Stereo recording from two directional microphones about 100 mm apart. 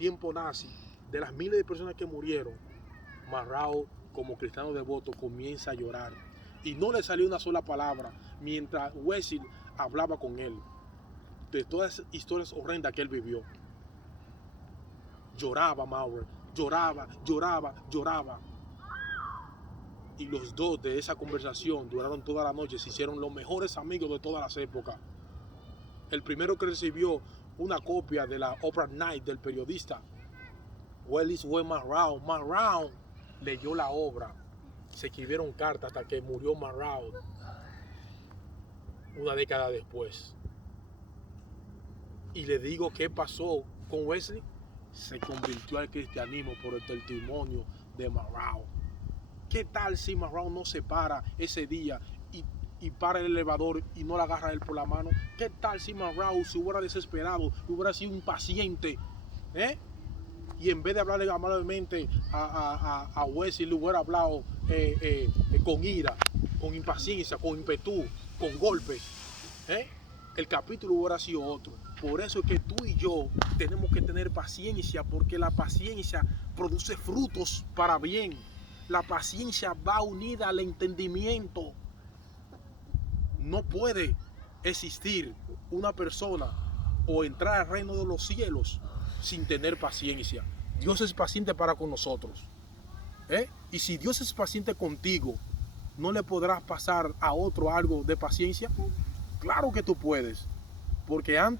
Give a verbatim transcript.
tiempo nazi, de las miles de personas que murieron, Marrao, como cristiano devoto, comienza a llorar. Y no le salió una sola palabra mientras Wessel hablaba con él de todas las historias horrendas que él vivió. Lloraba Maurer, lloraba, lloraba, lloraba. Y los dos de esa conversación duraron toda la noche, se hicieron los mejores amigos de todas las épocas. El primero que recibió una copia de la Opera Night del periodista Willis W. Marrao, Marrao leyó la obra, se escribieron cartas hasta que murió Marrao una década después. Y le digo qué pasó con Wesley, se convirtió al cristianismo por el testimonio de Marrao. ¿Qué tal si Marrao no se para ese día y, y para el elevador y no la agarra a él por la mano? ¿Qué tal si Marrao se hubiera desesperado, hubiera sido impaciente, ¿eh? y en vez de hablarle amablemente a, a, a, a Wesley, le hubiera hablado eh, eh, eh, con ira, con impaciencia, con ímpetu, con golpes, ¿eh? el capítulo hubiera sido otro. Por eso es que tú y yo tenemos que tener paciencia, porque la paciencia produce frutos para bien. La paciencia va unida al entendimiento. No puede existir una persona o entrar al reino de los cielos sin tener paciencia. Dios es paciente para con nosotros, ¿eh? Y si Dios es paciente contigo, ¿no le podrás pasar a otro algo de paciencia? Claro que tú puedes, porque antes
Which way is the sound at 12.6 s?
40° left (ahead or behind).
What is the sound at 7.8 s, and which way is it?
Speech, 30° left (ahead or behind).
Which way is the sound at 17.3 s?
60° left (ahead or behind).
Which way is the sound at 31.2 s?
60° left (ahead or behind).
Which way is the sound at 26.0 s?
60° left (ahead or behind).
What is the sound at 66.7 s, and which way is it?
Speech, 45° left (ahead or behind).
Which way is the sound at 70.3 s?
50° left (ahead or behind).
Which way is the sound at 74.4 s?
35° left (ahead or behind).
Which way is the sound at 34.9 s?
40° left (ahead or behind).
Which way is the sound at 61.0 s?
40° left (ahead or behind).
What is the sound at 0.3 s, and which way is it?
Speech, 30° left (ahead or behind).